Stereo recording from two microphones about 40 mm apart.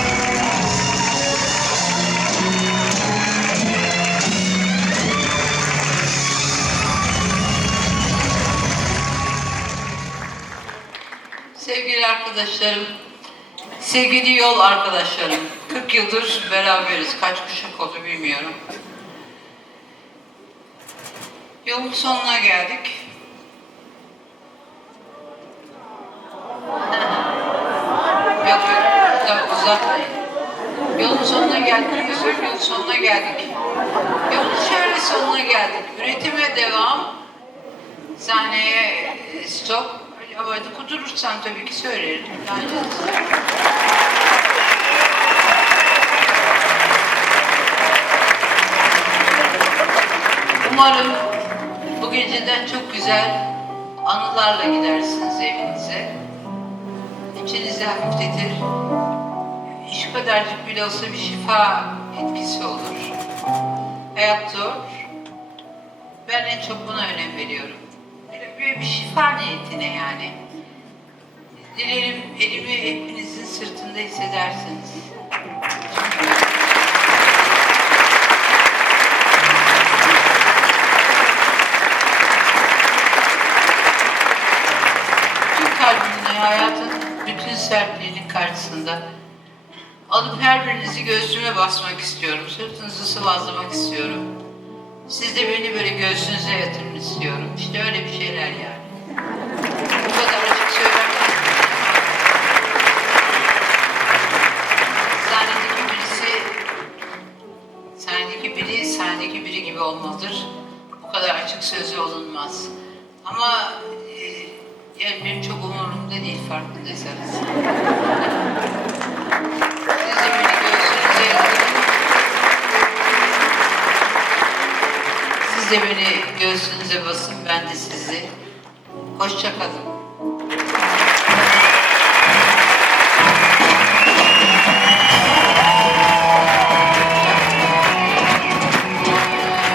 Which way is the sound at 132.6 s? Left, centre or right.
Centre.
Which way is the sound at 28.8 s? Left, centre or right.
Right.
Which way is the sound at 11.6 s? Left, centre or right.
Centre.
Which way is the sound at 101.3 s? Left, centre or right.
Centre.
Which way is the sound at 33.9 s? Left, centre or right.
Centre.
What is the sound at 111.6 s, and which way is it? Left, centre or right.
A woman's voice, centre.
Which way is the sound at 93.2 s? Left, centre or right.
Centre.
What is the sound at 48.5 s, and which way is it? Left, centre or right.
Applause, centre.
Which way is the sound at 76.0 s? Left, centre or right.
Right.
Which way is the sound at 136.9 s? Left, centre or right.
Centre.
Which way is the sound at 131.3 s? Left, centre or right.
Centre.